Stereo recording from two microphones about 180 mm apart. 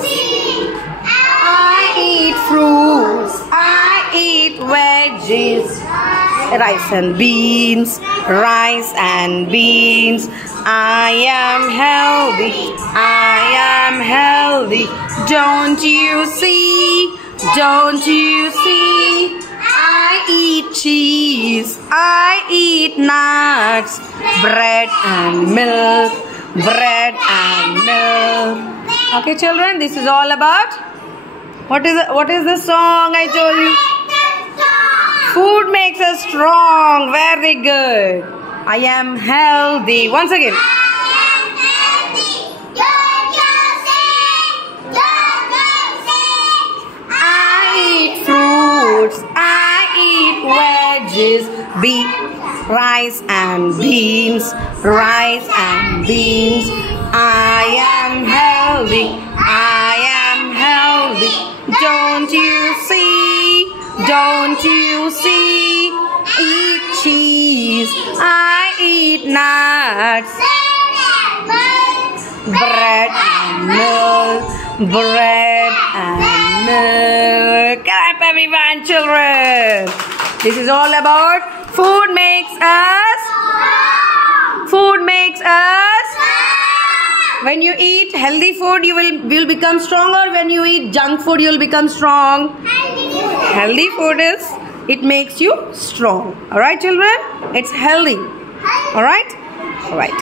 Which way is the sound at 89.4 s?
25° right (ahead or behind).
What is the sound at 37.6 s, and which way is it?
A woman's voice, 15° left (ahead or behind).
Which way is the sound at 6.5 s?
10° left (ahead or behind).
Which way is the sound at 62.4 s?
15° right (ahead or behind).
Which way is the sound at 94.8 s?
15° right (ahead or behind).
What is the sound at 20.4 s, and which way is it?
Child singing, centre (ahead or behind).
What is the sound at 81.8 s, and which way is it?
A woman's voice, 5° right (ahead or behind).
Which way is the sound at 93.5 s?
5° right (ahead or behind).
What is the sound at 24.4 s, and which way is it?
A woman's voice, 5° left (ahead or behind).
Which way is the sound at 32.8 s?
5° right (ahead or behind).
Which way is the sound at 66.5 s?
15° right (ahead or behind).